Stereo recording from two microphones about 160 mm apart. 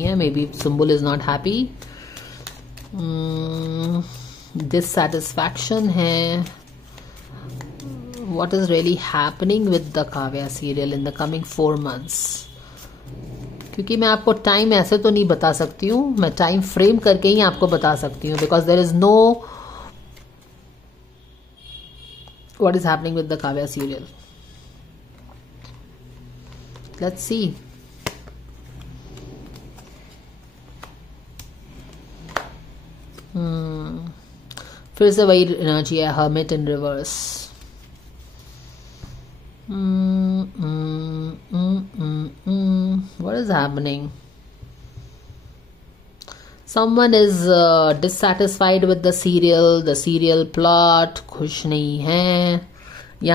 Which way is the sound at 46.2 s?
25° left (ahead or behind).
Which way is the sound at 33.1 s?
25° left (ahead or behind).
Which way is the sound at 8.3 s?
20° left (ahead or behind).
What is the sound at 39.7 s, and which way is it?
Speech, 25° left (ahead or behind).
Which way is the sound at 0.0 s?
20° left (ahead or behind).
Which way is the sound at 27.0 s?
20° left (ahead or behind).